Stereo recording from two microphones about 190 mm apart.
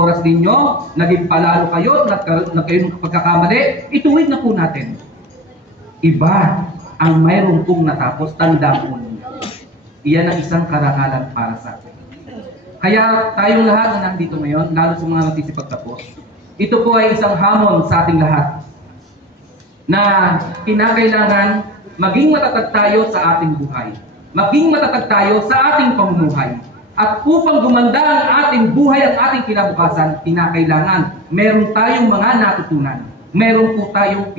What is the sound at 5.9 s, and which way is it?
A man's voice, 55° right (ahead or behind).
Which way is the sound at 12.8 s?
60° right (ahead or behind).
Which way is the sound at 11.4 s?
55° right (ahead or behind).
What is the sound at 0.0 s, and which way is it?
A man's voice, 60° right (ahead or behind).